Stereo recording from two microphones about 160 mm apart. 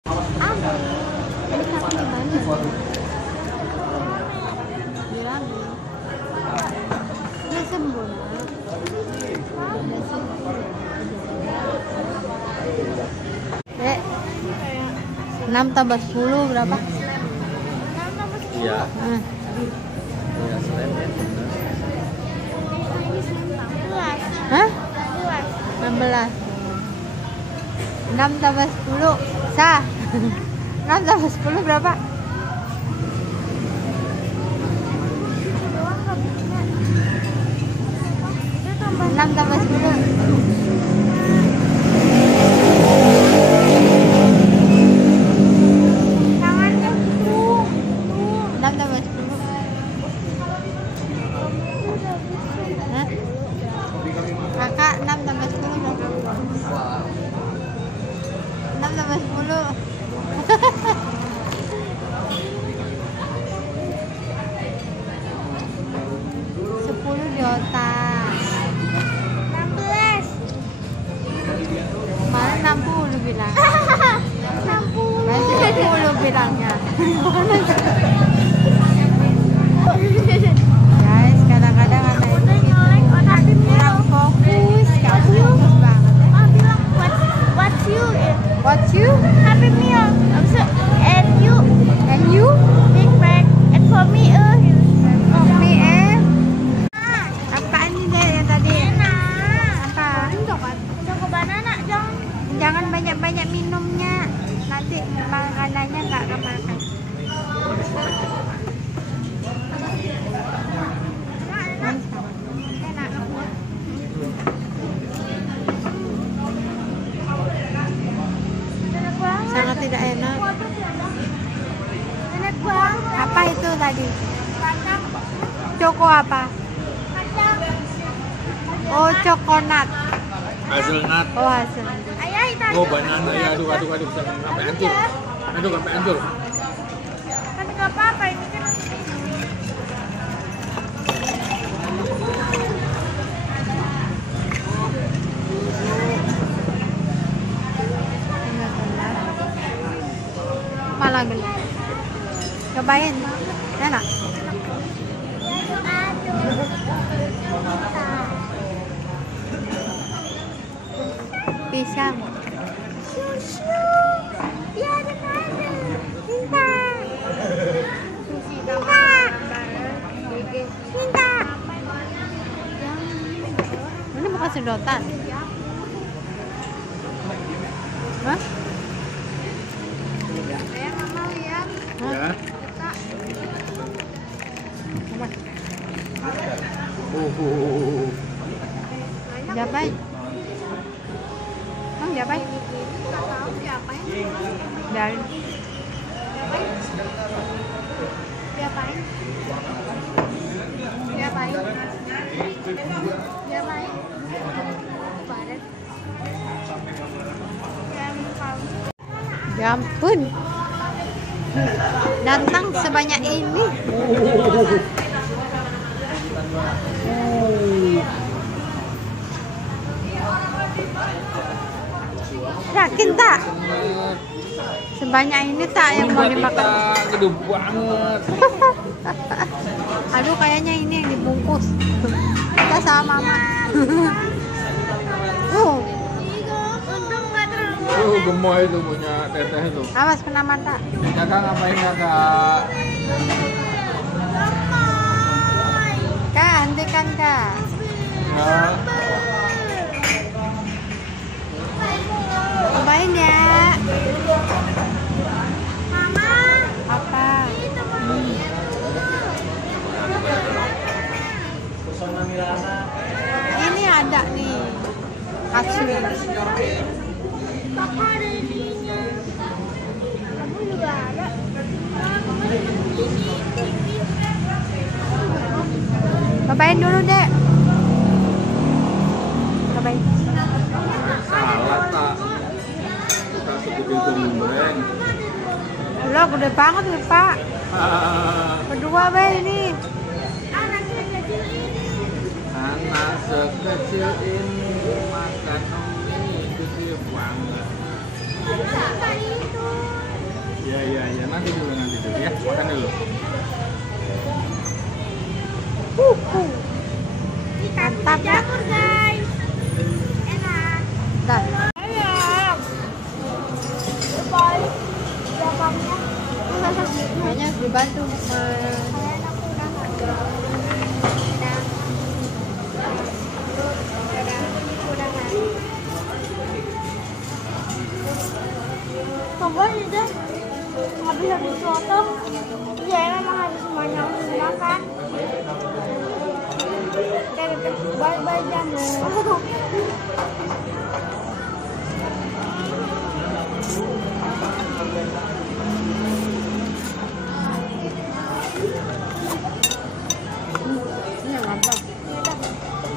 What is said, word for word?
Ada. Ini kakaknya banyak. Dia lagi. Dia sembuh. Dia sembuh. Dek, enam tambah sepuluh berapa? enam tambah sepuluh? Iya. Nah. Iya, selain itu. Hah? enam belas. enam tambah sepuluh. Sah. enam tambah sepuluh berapa? enam tambah sepuluh. Tangannya tuh. enam tambah sepuluh. Hah? Kakak enam tambah sepuluh berapa? enam tambah sepuluh. sepuluh di otak. enam belas. Mana enam puluh bilang? enam puluh. Nanti sepuluh bilangnya. Guys, kadang-kadang anak itu gitu kurang fokus, gak fokus banget. Mama bilang what, what you? What you? Happy meal. So, and you? And you? Big bag. And for me, uh, for me, eh? Apaan nih deh yang tadi? Enak. Apa? Choco banana, Jong. Jangan banyak-banyak minumnya. Nanti makanannya nggak kemakan. Sangat tidak enak. Enak banget. Apa itu tadi? Kacang. Coko apa? Kacang. Oh, cokonat. Hazelnut. Oh, hazelnut. Ayah itu. Oh, banana ya. Aduh, aduh, aduh, sampai hancur. Aduh, sampai hancur. Kan nggak apa-apa ini kan. Malah beli. Cobain. Enak. Pisang. Susu. Ya ada ada. Minta. Minta. Minta. Ini bukan sedotan. Hah? Ya. Oh, oh, oh, oh. Japay. Không Japay. Japay. Dari. Japay. Japay. Japay. Barat. Ya ampun. Datang sebanyak ini. Yakin tak? Sebanyak ini tak yang mau dimakan? Gede banget. Aduh, kayaknya ini yang dibungkus. Kita sama mama. Uh. Oh, gemoy itu punya teteh itu. Awas kena mata. Kakak ngapain kakak? Kak, hentikan kak. Ya. Cobain ya. Mama. Apa? Hmm. Ini ada nih. Katsu. Papa ada ininya. Kamu juga ada. Cobain dulu dek. Cobain. Salah tak. Kita sebutin gembreng. Udah gede banget nih pak. Kedua be ini. Anak sekecil ini. Anak sekecil ini makan mie gede banget. Ya ya ya nanti dulu nanti dulu ya makan dulu. Uh, uh. Mantap ya guys. Enak. Dah. Enak. Balik. Belakangnya. Kayaknya dibantu Mas. Cobain deh. Habis-habis foto. Ya memang harus semuanya harus makan. Bye-bye jamu.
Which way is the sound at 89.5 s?
Centre (ahead or behind).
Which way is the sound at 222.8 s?
15° left (ahead or behind).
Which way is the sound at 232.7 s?
20° left (ahead or behind).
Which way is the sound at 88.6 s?
15° right (ahead or behind).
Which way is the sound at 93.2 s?
5° left (ahead or behind).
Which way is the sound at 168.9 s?
10° right (ahead or behind).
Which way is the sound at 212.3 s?
5° right (ahead or behind).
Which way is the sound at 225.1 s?
10° left (ahead or behind).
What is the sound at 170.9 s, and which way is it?
Music, 10° right (ahead or behind).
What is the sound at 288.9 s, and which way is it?
Speech, 10° left (ahead or behind).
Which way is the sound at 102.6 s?
15° right (ahead or behind).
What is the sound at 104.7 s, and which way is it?
Vehicle, 15° right (ahead or behind).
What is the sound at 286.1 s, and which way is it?
Speech, 15° left (ahead or behind).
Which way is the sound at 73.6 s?
15° right (ahead or behind).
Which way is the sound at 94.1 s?
Centre (ahead or behind).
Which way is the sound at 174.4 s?
Centre (ahead or behind).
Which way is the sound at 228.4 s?
15° left (ahead or behind).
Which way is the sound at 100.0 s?
15° right (ahead or behind).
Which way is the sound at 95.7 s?
10° right (ahead or behind).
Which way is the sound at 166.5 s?
10° right (ahead or behind).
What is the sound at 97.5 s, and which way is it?
Vehicle, 20° right (ahead or behind).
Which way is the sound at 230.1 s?
50° left (ahead or behind).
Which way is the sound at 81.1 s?
20° right (ahead or behind).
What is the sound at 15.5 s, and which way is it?
A woman's voice, 25° right (ahead or behind).